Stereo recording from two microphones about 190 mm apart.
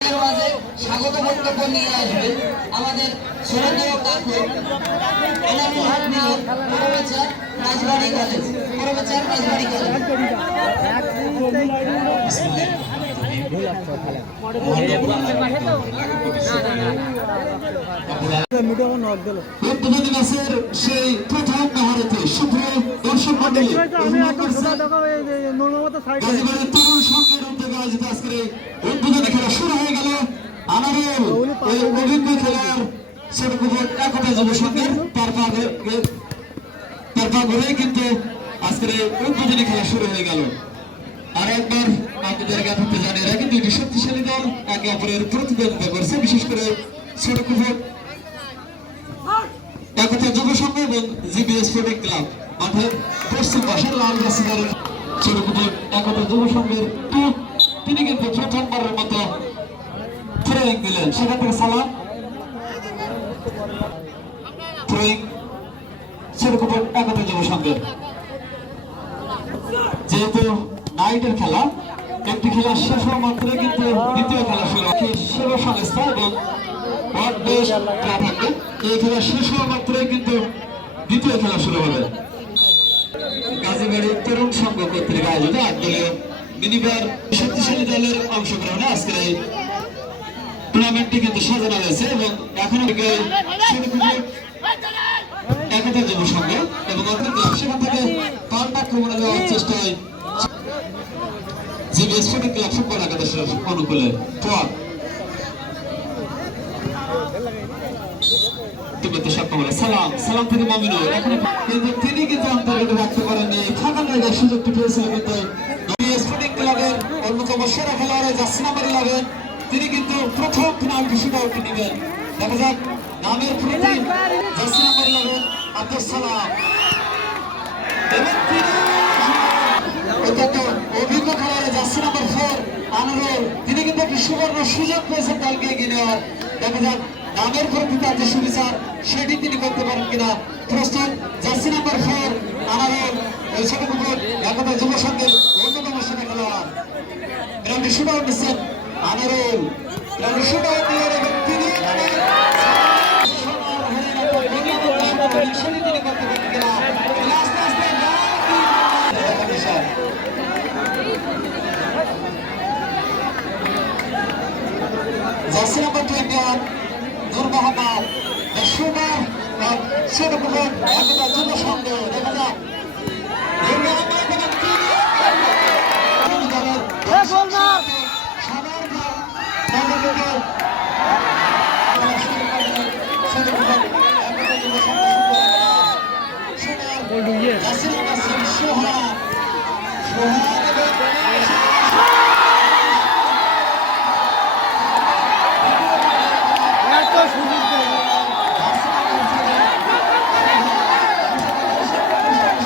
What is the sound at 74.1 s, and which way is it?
Speech, 10° left (ahead or behind).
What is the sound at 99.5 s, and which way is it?
Speech, 55° right (ahead or behind).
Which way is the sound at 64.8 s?
15° left (ahead or behind).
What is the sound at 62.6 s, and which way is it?
Chatter, 20° right (ahead or behind).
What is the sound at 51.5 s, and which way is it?
A man's voice, 40° right (ahead or behind).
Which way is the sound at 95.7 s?
60° right (ahead or behind).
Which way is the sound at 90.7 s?
55° right (ahead or behind).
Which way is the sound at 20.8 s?
25° right (ahead or behind).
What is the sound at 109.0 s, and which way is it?
Speech, 65° right (ahead or behind).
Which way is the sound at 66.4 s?
15° left (ahead or behind).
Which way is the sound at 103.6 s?
15° right (ahead or behind).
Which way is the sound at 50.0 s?
40° right (ahead or behind).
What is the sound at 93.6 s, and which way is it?
Speech, 40° right (ahead or behind).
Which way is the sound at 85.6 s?
50° right (ahead or behind).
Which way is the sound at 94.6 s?
45° right (ahead or behind).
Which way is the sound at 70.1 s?
5° left (ahead or behind).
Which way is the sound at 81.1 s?
10° right (ahead or behind).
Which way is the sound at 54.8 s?
15° left (ahead or behind).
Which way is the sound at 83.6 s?
60° right (ahead or behind).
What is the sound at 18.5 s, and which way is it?
Speech, 55° left (ahead or behind).